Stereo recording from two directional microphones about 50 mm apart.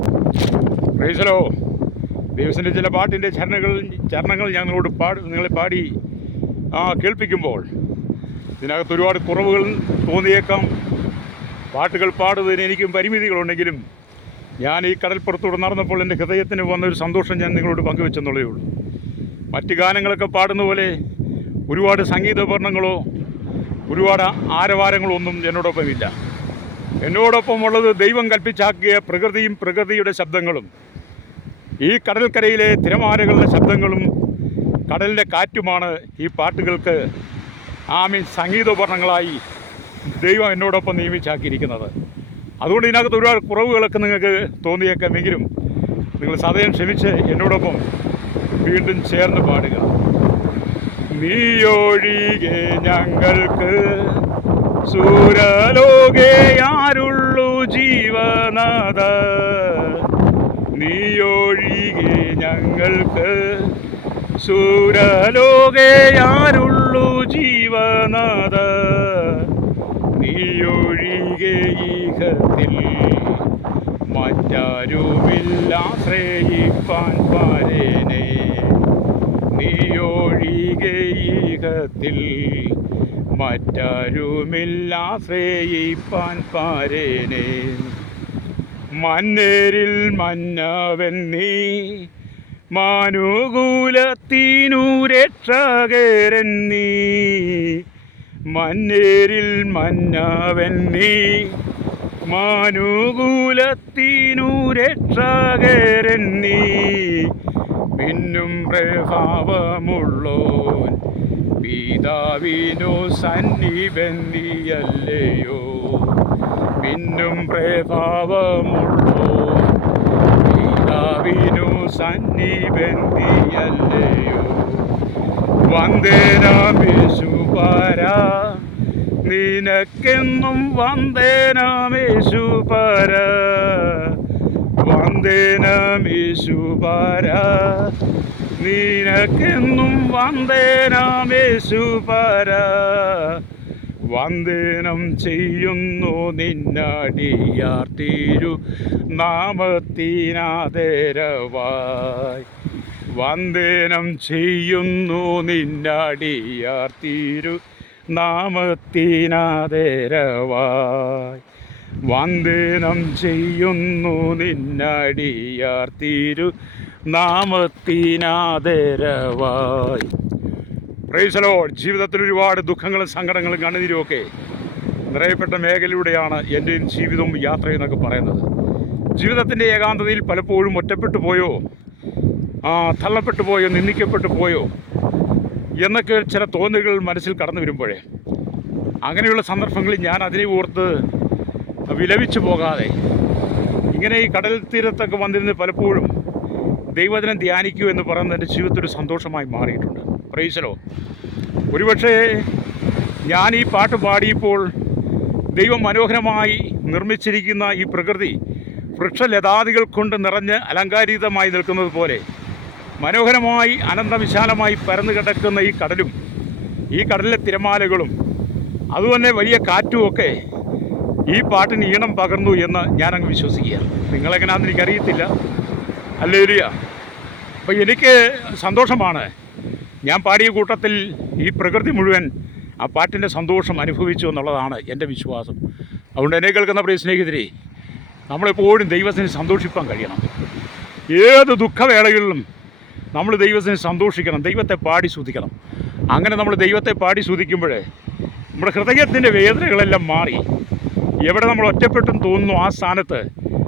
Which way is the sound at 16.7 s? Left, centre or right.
Left.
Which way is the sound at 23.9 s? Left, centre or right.
Left.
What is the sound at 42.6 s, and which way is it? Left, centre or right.
Speech, left.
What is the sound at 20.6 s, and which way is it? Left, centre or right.
Speech, left.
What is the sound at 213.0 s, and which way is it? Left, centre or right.
Speech, left.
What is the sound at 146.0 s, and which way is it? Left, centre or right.
Speech, left.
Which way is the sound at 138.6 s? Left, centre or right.
Left.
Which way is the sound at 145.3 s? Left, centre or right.
Left.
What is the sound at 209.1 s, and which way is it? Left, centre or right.
Speech, left.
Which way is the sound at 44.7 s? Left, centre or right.
Left.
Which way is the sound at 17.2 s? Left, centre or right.
Left.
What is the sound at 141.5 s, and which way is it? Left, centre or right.
Speech, left.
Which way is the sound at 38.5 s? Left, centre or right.
Left.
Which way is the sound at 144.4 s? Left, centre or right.
Left.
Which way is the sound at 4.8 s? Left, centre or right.
Left.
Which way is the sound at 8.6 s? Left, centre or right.
Left.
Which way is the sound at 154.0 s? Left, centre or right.
Left.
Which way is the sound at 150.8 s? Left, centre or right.
Left.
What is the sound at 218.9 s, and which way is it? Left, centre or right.
Speech, left.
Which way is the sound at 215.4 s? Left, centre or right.
Left.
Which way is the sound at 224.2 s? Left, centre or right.
Left.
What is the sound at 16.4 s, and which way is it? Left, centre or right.
Speech, left.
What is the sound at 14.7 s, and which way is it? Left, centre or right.
Speech, left.